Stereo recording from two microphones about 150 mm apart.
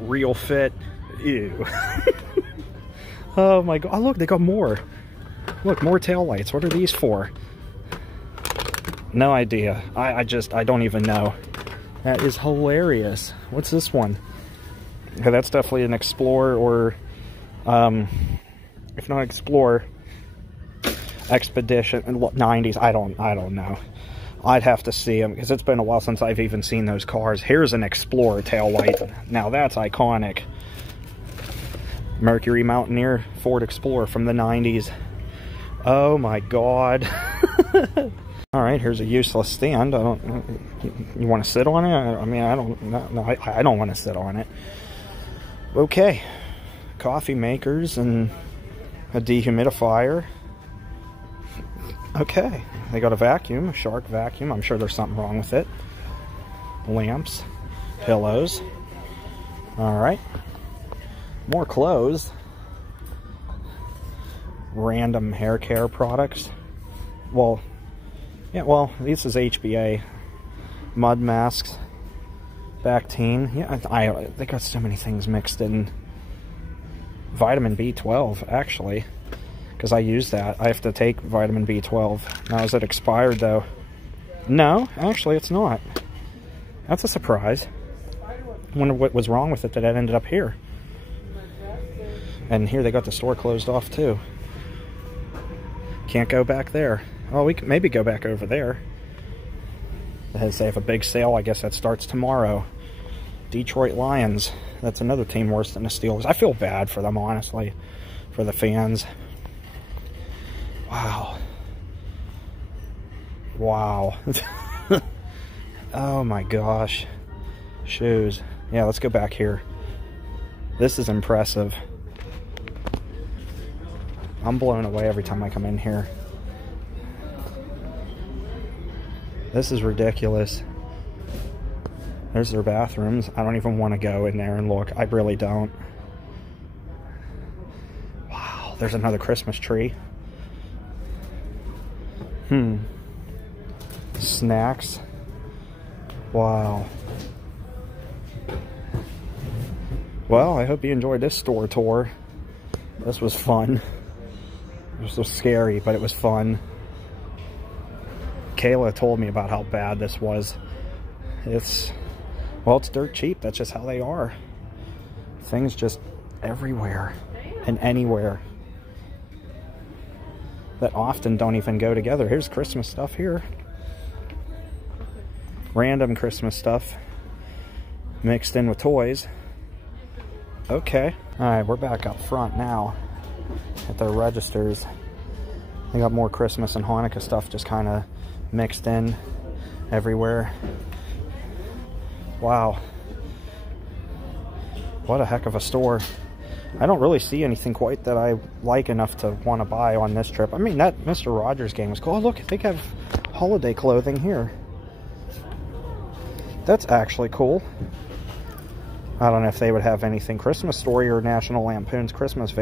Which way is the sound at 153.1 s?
15° left (ahead or behind).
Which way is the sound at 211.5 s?
10° right (ahead or behind).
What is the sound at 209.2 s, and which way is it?
Speech, 15° right (ahead or behind).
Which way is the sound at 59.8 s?
10° left (ahead or behind).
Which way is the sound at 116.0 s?
5° left (ahead or behind).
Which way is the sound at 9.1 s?
Centre (ahead or behind).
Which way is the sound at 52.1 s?
10° right (ahead or behind).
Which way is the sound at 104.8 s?
15° right (ahead or behind).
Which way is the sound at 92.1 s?
Centre (ahead or behind).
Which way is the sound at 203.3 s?
30° right (ahead or behind).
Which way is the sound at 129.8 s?
Centre (ahead or behind).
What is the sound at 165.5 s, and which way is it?
Speech, 10° left (ahead or behind).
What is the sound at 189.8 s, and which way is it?
Speech, 10° left (ahead or behind).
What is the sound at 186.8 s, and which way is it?
Speech, 5° left (ahead or behind).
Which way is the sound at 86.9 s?
15° left (ahead or behind).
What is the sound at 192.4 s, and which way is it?
Speech, 5° right (ahead or behind).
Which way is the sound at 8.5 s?
25° left (ahead or behind).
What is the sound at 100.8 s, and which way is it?
Speech, 5° right (ahead or behind).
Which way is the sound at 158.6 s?
5° left (ahead or behind).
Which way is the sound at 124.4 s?
5° right (ahead or behind).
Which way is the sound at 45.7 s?
5° left (ahead or behind).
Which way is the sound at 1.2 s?
10° left (ahead or behind).